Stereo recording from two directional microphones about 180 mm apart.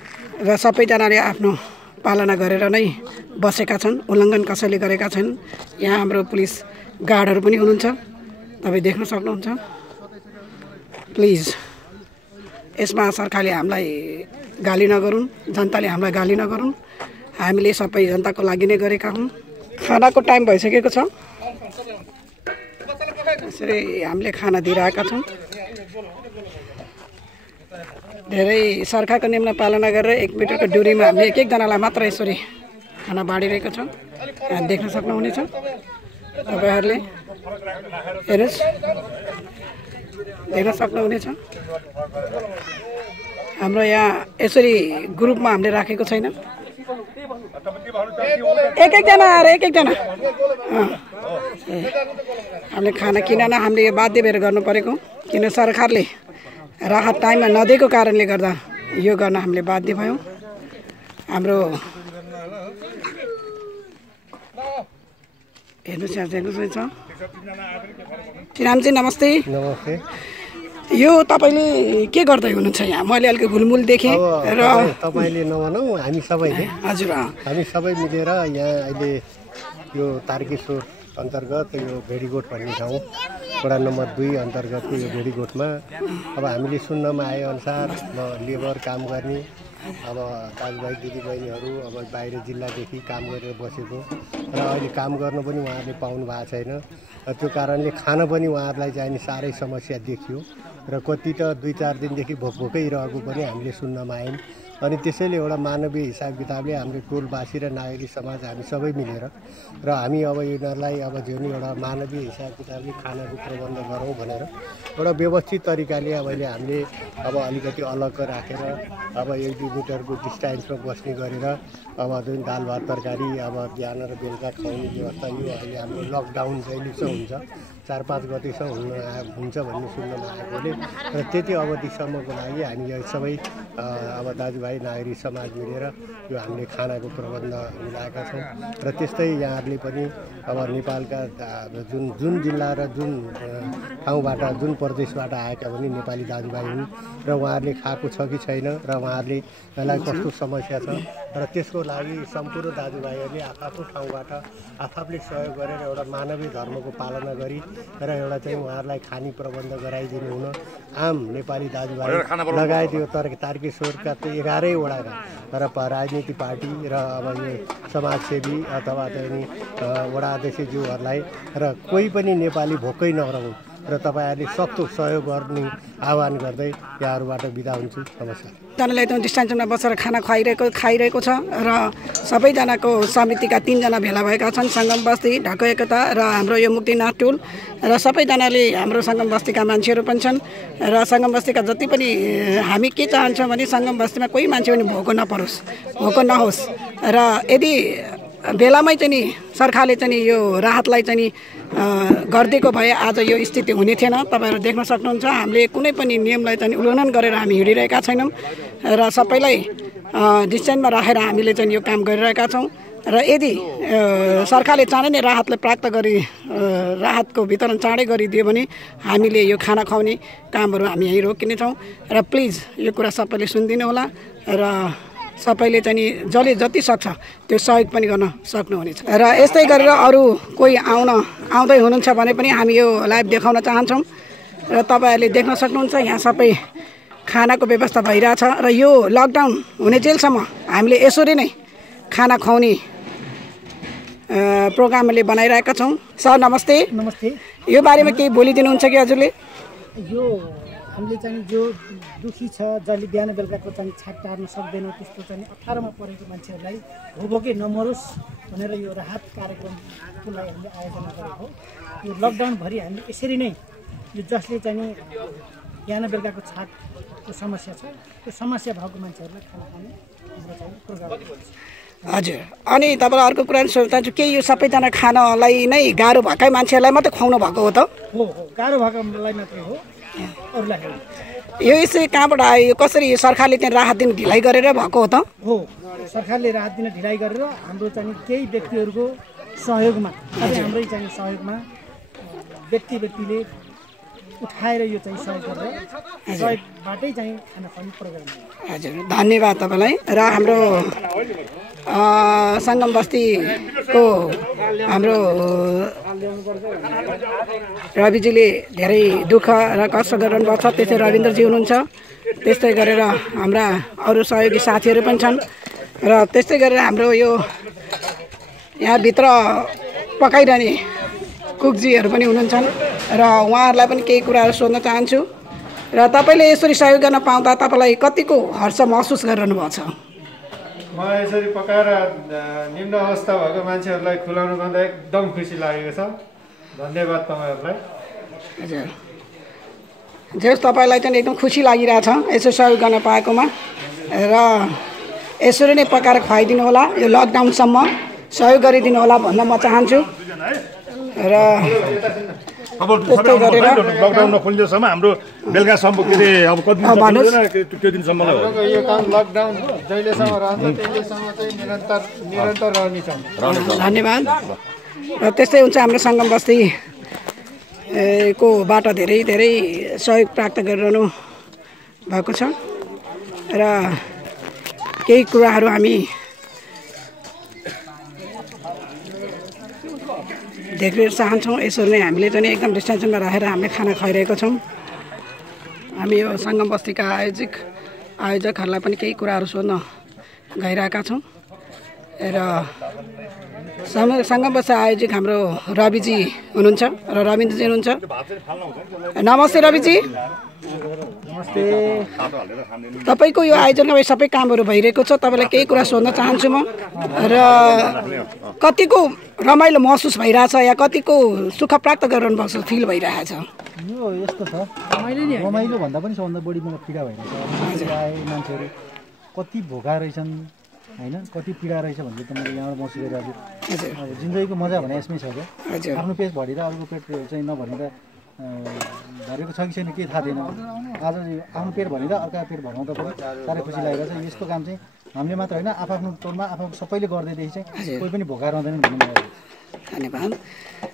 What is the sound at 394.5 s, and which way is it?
Speech, centre (ahead or behind).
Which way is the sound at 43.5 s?
5° right (ahead or behind).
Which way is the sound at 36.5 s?
Centre (ahead or behind).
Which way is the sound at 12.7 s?
Centre (ahead or behind).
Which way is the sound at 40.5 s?
Centre (ahead or behind).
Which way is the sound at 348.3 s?
Centre (ahead or behind).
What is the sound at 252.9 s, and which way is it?
A man's voice, 20° right (ahead or behind).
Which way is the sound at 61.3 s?
Centre (ahead or behind).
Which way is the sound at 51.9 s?
55° right (ahead or behind).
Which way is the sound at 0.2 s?
Centre (ahead or behind).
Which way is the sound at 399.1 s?
Centre (ahead or behind).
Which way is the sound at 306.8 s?
50° left (ahead or behind).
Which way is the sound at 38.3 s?
Centre (ahead or behind).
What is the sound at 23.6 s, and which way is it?
Speech, 5° right (ahead or behind).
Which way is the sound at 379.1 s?
50° right (ahead or behind).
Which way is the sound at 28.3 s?
Centre (ahead or behind).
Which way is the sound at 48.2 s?
30° right (ahead or behind).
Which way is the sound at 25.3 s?
60° right (ahead or behind).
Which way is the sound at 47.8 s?
Centre (ahead or behind).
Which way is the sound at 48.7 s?
10° right (ahead or behind).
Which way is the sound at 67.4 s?
55° left (ahead or behind).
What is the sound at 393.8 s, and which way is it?
Speech, 5° right (ahead or behind).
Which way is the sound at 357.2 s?
40° left (ahead or behind).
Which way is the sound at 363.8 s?
5° left (ahead or behind).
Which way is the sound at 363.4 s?
25° left (ahead or behind).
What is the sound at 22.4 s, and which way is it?
Sheep, 55° right (ahead or behind).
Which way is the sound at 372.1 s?
Centre (ahead or behind).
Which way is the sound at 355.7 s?
25° right (ahead or behind).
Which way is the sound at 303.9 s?
5° right (ahead or behind).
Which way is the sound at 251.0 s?
20° right (ahead or behind).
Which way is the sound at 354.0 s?
25° right (ahead or behind).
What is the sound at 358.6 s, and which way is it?
A man's voice, 5° right (ahead or behind).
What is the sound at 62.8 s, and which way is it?
Dog, 60° right (ahead or behind).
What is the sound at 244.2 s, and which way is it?
A man's voice, centre (ahead or behind).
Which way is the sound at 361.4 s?
20° right (ahead or behind).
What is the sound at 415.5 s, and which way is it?
Speech, 15° right (ahead or behind).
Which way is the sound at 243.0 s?
50° right (ahead or behind).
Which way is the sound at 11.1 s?
Centre (ahead or behind).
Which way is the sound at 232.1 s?
5° right (ahead or behind).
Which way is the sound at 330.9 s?
5° right (ahead or behind).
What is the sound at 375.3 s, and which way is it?
Speech, centre (ahead or behind).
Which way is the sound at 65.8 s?
5° right (ahead or behind).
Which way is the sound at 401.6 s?
15° right (ahead or behind).